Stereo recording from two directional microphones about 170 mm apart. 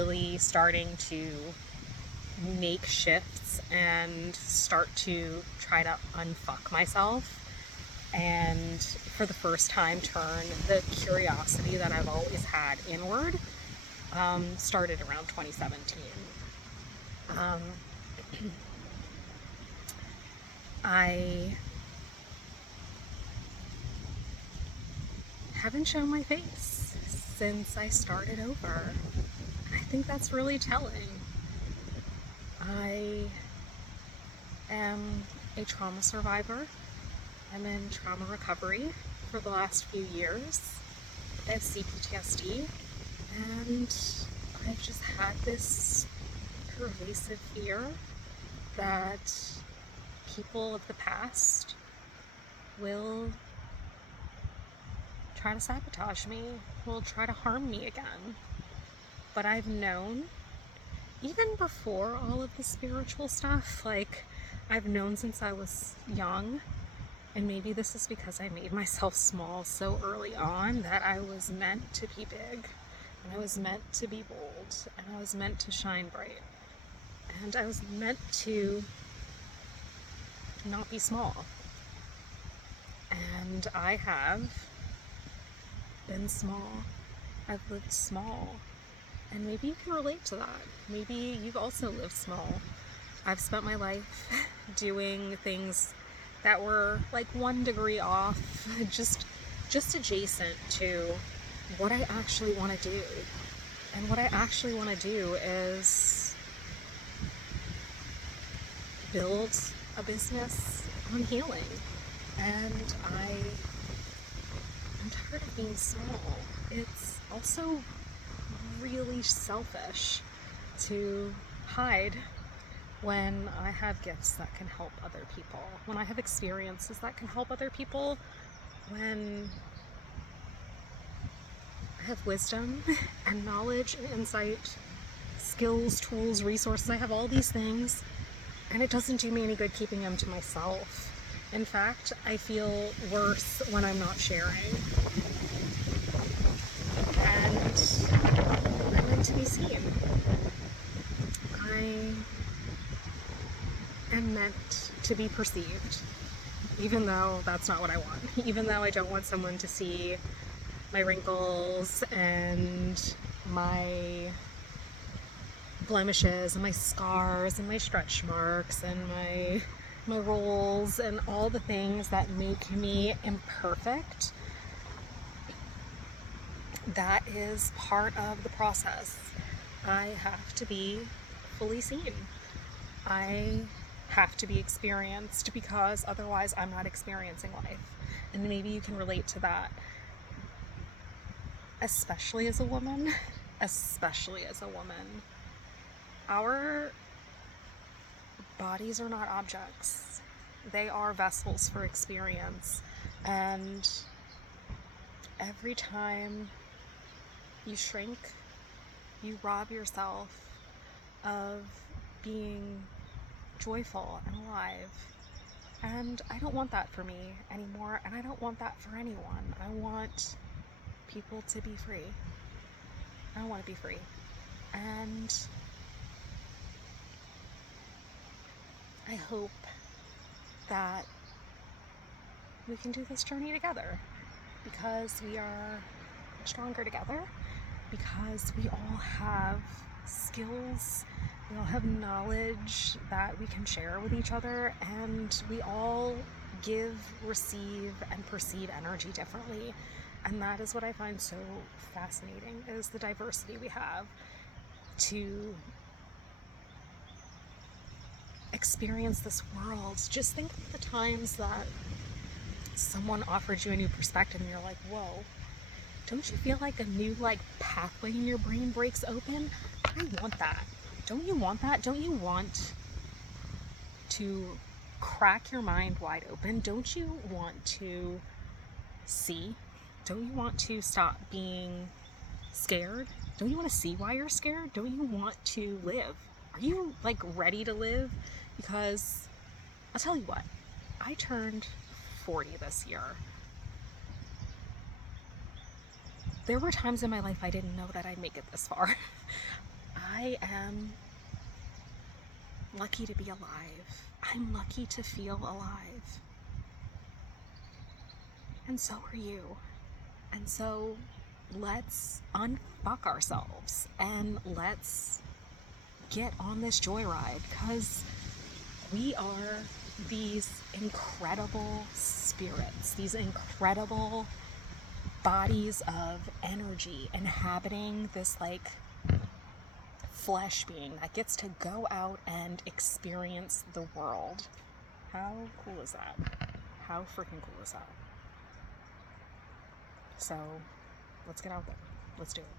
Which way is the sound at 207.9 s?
25° right (ahead or behind).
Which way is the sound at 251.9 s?
20° right (ahead or behind).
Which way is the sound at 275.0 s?
20° right (ahead or behind).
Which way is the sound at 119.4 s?
20° right (ahead or behind).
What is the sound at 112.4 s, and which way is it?
Speech, 25° right (ahead or behind).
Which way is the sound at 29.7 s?
20° right (ahead or behind).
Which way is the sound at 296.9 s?
25° right (ahead or behind).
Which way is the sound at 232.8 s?
20° right (ahead or behind).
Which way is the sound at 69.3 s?
25° right (ahead or behind).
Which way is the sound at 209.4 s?
20° right (ahead or behind).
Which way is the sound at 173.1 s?
25° right (ahead or behind).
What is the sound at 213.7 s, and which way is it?
A woman's voice, 20° right (ahead or behind).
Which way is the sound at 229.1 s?
25° right (ahead or behind).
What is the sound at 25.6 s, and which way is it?
Speech, 20° right (ahead or behind).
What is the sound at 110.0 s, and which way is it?
Speech, 20° right (ahead or behind).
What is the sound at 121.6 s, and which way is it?
Speech, 25° right (ahead or behind).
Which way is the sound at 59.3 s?
25° right (ahead or behind).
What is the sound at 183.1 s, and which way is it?
A woman's voice, 25° right (ahead or behind).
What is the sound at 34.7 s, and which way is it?
Speech, 25° right (ahead or behind).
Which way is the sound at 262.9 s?
25° right (ahead or behind).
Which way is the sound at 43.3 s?
20° right (ahead or behind).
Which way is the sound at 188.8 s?
25° right (ahead or behind).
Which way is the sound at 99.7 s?
25° right (ahead or behind).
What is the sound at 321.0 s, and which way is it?
Speech, 20° right (ahead or behind).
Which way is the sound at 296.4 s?
25° right (ahead or behind).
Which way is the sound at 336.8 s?
25° right (ahead or behind).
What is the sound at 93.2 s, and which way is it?
Speech, 25° right (ahead or behind).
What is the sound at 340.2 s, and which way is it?
Speech, 20° right (ahead or behind).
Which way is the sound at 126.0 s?
25° right (ahead or behind).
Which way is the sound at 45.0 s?
20° right (ahead or behind).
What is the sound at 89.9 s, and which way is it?
Speech, 25° right (ahead or behind).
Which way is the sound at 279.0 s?
25° right (ahead or behind).